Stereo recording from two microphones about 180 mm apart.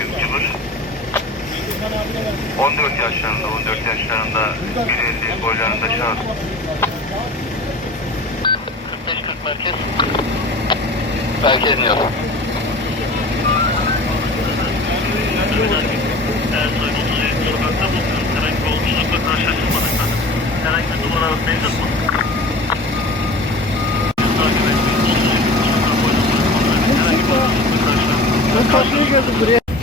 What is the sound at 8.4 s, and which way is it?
Telephone dialing, 25° left (ahead or behind).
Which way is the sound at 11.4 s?
25° left (ahead or behind).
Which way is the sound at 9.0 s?
25° left (ahead or behind).